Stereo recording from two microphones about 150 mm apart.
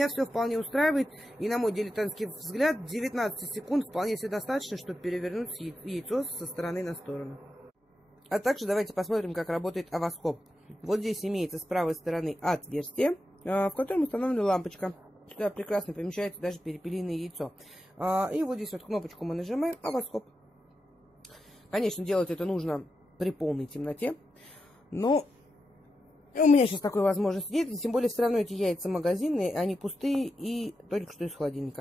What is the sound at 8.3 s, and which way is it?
Speech, centre (ahead or behind).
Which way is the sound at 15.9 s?
5° left (ahead or behind).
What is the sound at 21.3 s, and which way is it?
A man's voice, centre (ahead or behind).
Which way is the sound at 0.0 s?
Centre (ahead or behind).